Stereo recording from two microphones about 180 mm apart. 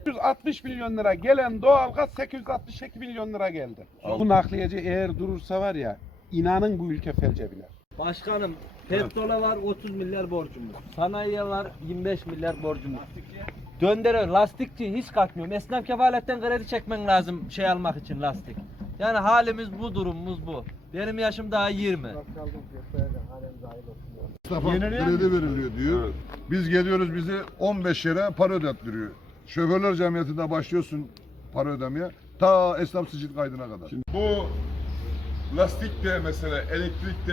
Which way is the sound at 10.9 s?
35° left (ahead or behind).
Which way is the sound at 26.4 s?
Centre (ahead or behind).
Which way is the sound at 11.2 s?
15° left (ahead or behind).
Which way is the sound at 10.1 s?
45° left (ahead or behind).